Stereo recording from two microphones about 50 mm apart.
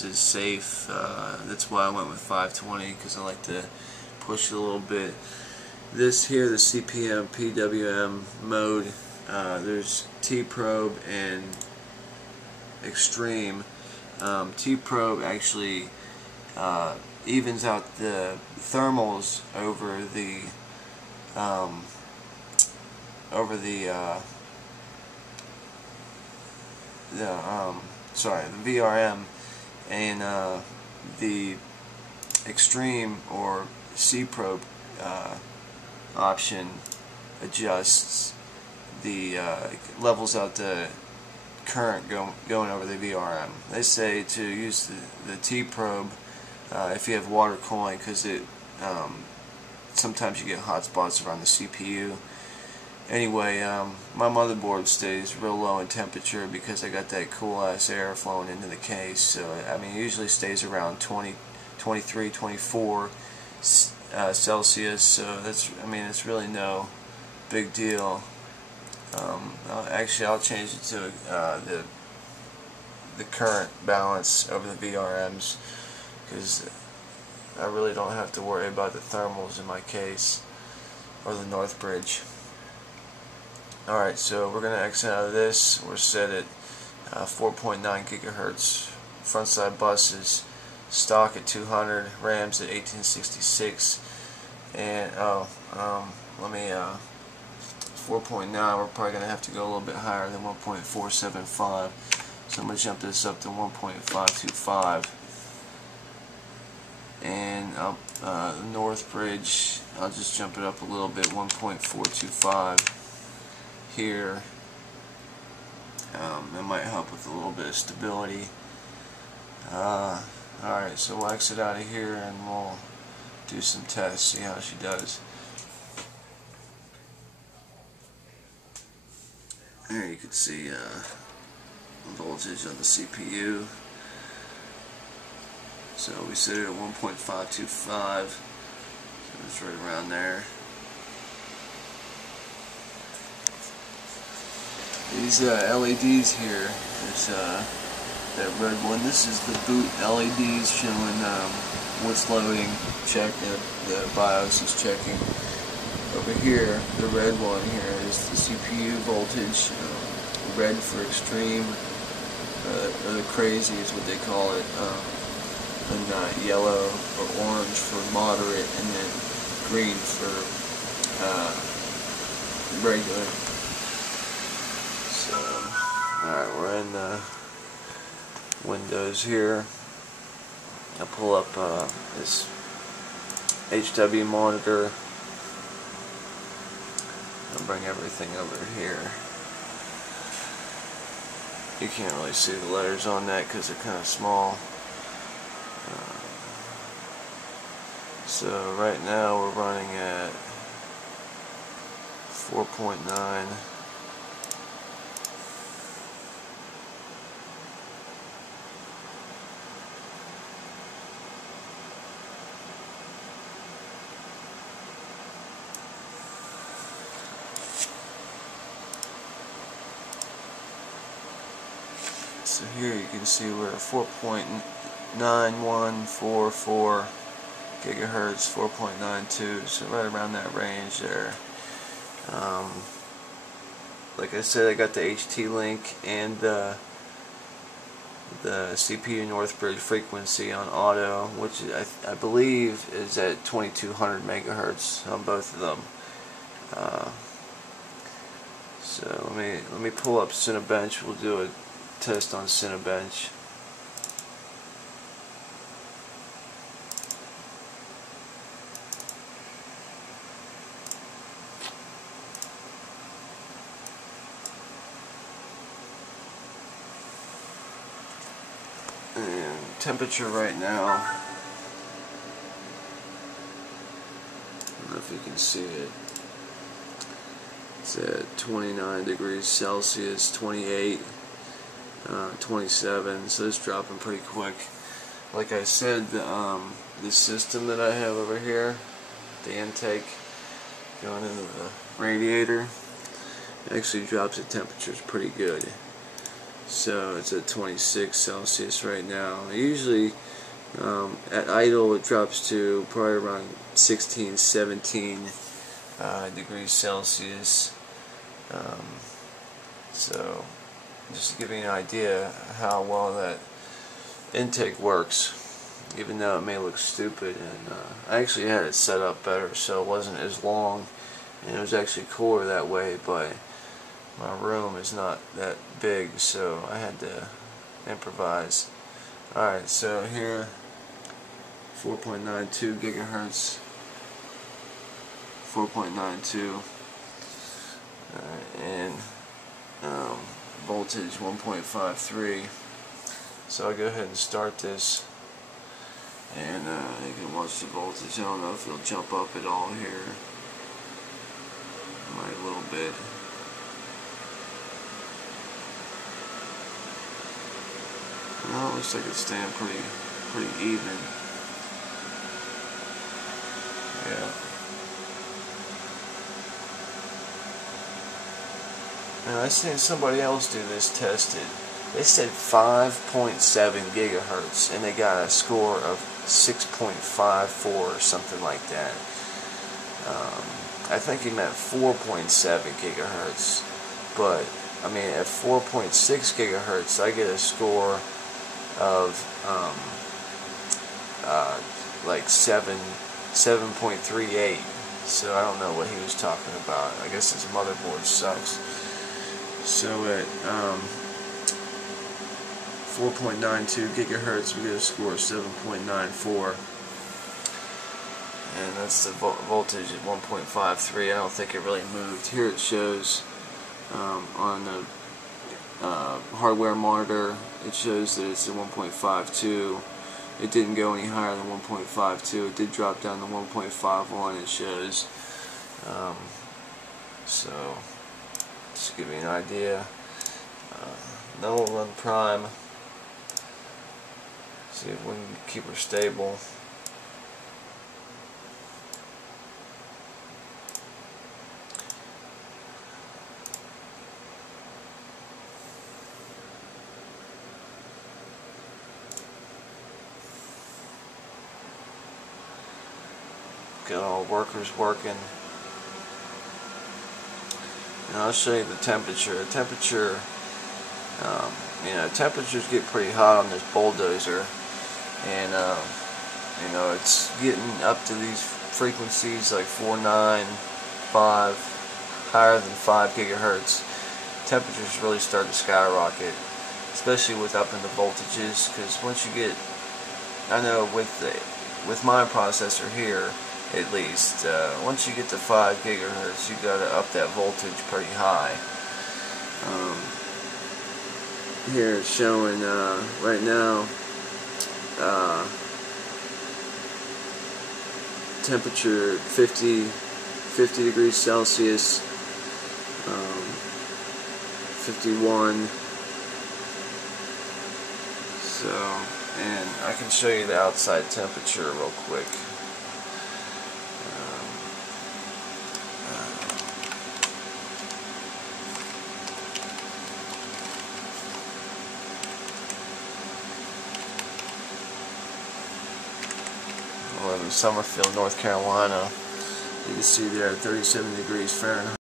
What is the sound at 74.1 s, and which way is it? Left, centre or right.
Speech, centre.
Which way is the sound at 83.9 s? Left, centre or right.
Centre.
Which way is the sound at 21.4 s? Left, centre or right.
Centre.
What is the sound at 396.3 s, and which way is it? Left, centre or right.
Speech, left.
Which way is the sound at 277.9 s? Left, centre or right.
Centre.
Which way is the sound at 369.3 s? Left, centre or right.
Centre.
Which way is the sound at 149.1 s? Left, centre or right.
Left.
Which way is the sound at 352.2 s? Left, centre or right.
Centre.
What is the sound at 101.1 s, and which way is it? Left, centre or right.
Speech, centre.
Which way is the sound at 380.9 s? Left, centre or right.
Centre.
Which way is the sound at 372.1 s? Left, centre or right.
Centre.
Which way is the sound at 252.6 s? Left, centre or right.
Centre.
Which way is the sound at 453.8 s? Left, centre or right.
Centre.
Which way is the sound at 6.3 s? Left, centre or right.
Centre.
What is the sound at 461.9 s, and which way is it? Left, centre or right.
Speech, centre.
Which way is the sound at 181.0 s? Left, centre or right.
Centre.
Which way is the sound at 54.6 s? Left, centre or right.
Centre.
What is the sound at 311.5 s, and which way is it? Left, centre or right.
Speech, centre.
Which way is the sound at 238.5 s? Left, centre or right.
Centre.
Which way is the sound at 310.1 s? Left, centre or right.
Left.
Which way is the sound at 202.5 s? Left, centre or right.
Left.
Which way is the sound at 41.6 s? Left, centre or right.
Left.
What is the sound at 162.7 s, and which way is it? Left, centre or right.
Air conditioning, left.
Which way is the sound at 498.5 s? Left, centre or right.
Centre.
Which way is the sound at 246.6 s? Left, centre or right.
Centre.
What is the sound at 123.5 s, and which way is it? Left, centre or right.
Speech, centre.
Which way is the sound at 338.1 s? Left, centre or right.
Left.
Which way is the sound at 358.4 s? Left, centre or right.
Left.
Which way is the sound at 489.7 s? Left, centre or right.
Centre.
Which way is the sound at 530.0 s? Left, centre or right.
Left.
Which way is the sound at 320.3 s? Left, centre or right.
Left.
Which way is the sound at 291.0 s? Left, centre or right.
Centre.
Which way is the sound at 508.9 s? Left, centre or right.
Centre.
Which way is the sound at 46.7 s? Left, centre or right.
Centre.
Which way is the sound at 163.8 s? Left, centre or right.
Left.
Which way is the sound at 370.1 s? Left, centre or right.
Centre.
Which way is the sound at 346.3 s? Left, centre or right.
Centre.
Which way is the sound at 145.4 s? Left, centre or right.
Centre.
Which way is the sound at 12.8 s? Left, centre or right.
Centre.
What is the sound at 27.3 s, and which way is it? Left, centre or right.
Speech, centre.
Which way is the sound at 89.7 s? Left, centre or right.
Centre.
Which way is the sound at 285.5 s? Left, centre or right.
Centre.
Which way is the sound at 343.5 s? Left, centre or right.
Centre.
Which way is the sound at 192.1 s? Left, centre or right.
Centre.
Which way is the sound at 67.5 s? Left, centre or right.
Centre.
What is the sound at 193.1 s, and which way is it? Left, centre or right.
Speech, left.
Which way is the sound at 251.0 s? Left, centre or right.
Centre.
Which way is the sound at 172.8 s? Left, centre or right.
Left.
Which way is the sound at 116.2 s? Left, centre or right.
Left.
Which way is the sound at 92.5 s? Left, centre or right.
Centre.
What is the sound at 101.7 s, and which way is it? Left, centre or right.
Computer keyboard, centre.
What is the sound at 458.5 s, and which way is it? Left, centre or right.
Speech, left.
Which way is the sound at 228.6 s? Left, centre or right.
Left.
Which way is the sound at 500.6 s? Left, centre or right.
Centre.